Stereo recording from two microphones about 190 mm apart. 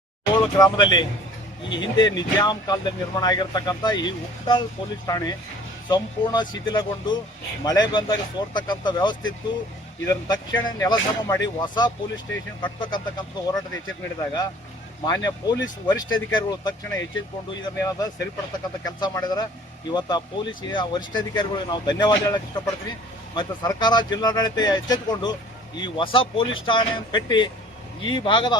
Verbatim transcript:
ಕೋಳ ಗ್ರಾಮದಲ್ಲಿ ಈ ಹಿಂದೆ ನಿಜಾಂ ಕಾಲದಲ್ಲಿ ನಿರ್ಮಾಣ ಆಗಿರ್ತಕ್ಕಂಥ ಈ ಉಪ್ಟಾಳ್ ಪೊಲೀಸ್ ಠಾಣೆ ಸಂಪೂರ್ಣ ಶಿಥಿಲಗೊಂಡು ಮಳೆ ಬಂದಾಗ ಸೋರ್ತಕ್ಕಂಥ ವ್ಯವಸ್ಥೆ ಇತ್ತು. ಇದನ್ನು ತಕ್ಷಣ ನೆಲಸಮ ಮಾಡಿ ಹೊಸ ಪೊಲೀಸ್ ಸ್ಟೇಷನ್ ಕಟ್ಟಬೇಕಂತಕ್ಕಂಥ ಹೋರಾಟದ ಎಚ್ಚರಿಕೆ ನೀಡಿದಾಗ ಮಾನ್ಯ ಪೊಲೀಸ್ ವರಿಷ್ಠಾಧಿಕಾರಿಗಳು ತಕ್ಷಣ ಎಚ್ಚೆತ್ತುಕೊಂಡು ಇದನ್ನೇನಾದ ಸರಿಪಡ್ತಕ್ಕಂಥ ಕೆಲಸ ಮಾಡಿದರೆ ಇವತ್ತು ಆ ಪೊಲೀಸ್ ವರಿಷ್ಠಾಧಿಕಾರಿಗಳು ನಾವು ಧನ್ಯವಾದ ಹೇಳಕ್ಕೆ ಇಷ್ಟಪಡ್ತೀನಿ. ಮತ್ತು ಸರ್ಕಾರ ಜಿಲ್ಲಾಡಳಿತ ಎಚ್ಚೆತ್ತುಕೊಂಡು ಈ ಹೊಸ ಪೊಲೀಸ್ ಠಾಣೆಯನ್ನು ಕಟ್ಟಿ ಈ ಭಾಗದ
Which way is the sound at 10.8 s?
20° left (ahead or behind).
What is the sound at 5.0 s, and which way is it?
Speech, 20° left (ahead or behind).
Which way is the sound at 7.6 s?
20° left (ahead or behind).